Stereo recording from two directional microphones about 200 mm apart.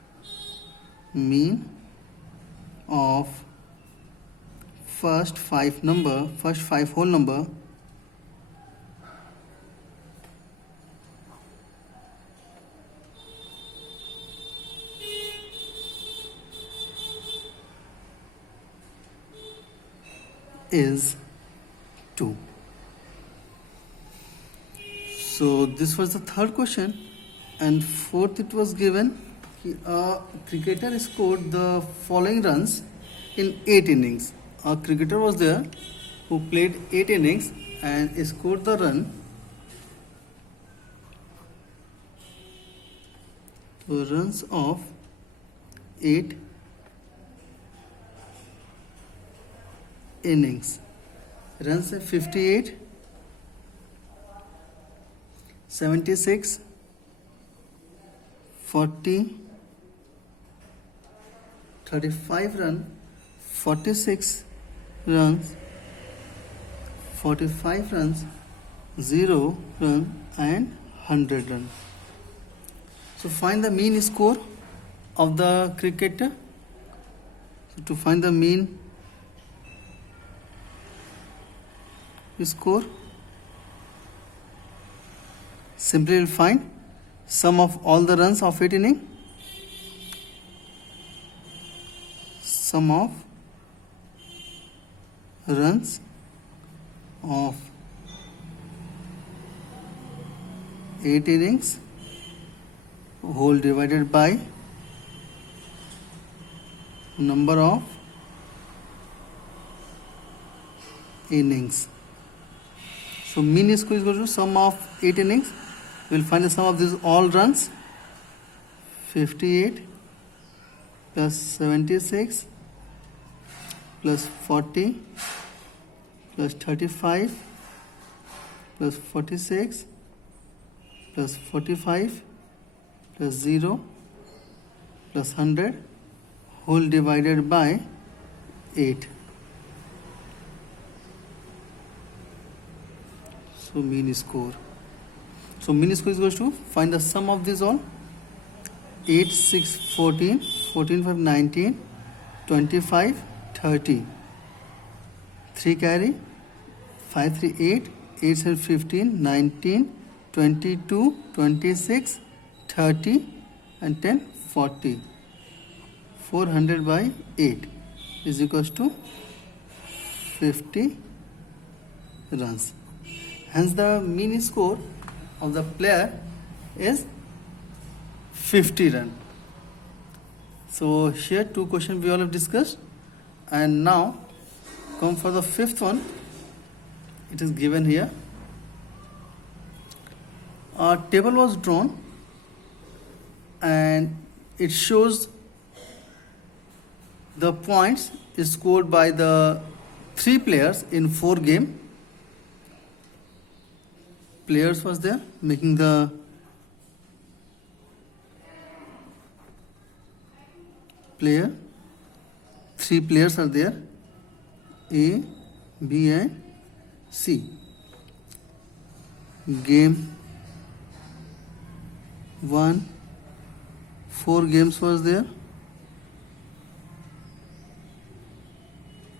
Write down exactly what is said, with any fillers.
mean of first five number, first five whole number is two. So this was the third question, and fourth it was given a cricketer scored the following runs in eight innings. A cricketer was there who played eight innings and scored the run runs of eight innings. Runs at fifty-eight, seventy-six, forty, thirty-five run, forty-six runs, forty-five runs, zero run and one hundred run. So find the mean score of the cricketer. So to find the mean score, simply will find sum of all the runs of eight innings, sum of runs of eight innings whole divided by number of innings. So mean score is equal to sum of eight innings. We will find the sum of these all runs. fifty-eight plus seventy-six plus forty plus thirty-five plus forty-six plus forty-five plus zero plus one hundred whole divided by eight. So mean score. So mean score is equal to find the sum of these all. eight, six, fourteen, fourteen, five, nineteen, twenty-five, thirty. three carry, five, three, eight, eight, seven, fifteen, nineteen, twenty-two, twenty-six, thirty and ten, forty. four hundred by eight is equals to fifty runs. Hence the mean score of the player is fifty run. So here two questions we all have discussed, and now come for the fifth one. It is given here. A table was drawn and it shows the points scored by the three players in four games. Players was there making the player. Three players are there, A, B and C. Game one, four games was there.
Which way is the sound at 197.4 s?
50° left (ahead or behind).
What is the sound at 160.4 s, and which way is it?
Speech, 45° left (ahead or behind).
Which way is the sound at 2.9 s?
50° left (ahead or behind).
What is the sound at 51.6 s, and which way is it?
Speech, 55° left (ahead or behind).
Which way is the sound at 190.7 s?
50° left (ahead or behind).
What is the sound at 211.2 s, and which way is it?
Speech, 55° left (ahead or behind).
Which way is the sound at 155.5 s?
40° left (ahead or behind).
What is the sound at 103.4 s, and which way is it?
Speech, 45° left (ahead or behind).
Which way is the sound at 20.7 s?
45° left (ahead or behind).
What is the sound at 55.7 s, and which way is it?
Speech, 55° left (ahead or behind).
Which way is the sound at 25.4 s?
50° left (ahead or behind).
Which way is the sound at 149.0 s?
40° left (ahead or behind).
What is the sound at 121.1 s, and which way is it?
Speech, 40° left (ahead or behind).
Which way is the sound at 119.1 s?
40° left (ahead or behind).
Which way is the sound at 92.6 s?
45° left (ahead or behind).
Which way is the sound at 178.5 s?
40° left (ahead or behind).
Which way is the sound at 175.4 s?
50° left (ahead or behind).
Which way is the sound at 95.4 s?
45° left (ahead or behind).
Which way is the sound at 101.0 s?
45° left (ahead or behind).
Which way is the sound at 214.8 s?
55° left (ahead or behind).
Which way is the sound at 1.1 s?
50° left (ahead or behind).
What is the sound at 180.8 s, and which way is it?
Speech, 40° left (ahead or behind).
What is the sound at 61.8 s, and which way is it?
Speech, 55° left (ahead or behind).